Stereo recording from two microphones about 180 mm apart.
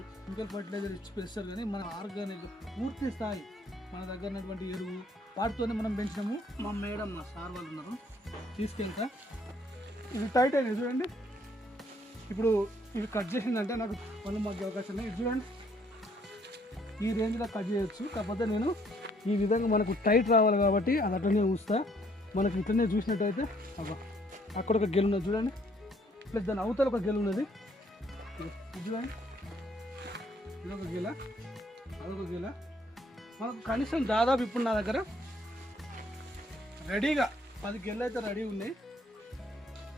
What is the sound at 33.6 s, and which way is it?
Speech, centre (ahead or behind).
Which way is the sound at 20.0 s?
50° left (ahead or behind).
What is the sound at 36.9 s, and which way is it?
Speech, centre (ahead or behind).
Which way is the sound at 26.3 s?
10° left (ahead or behind).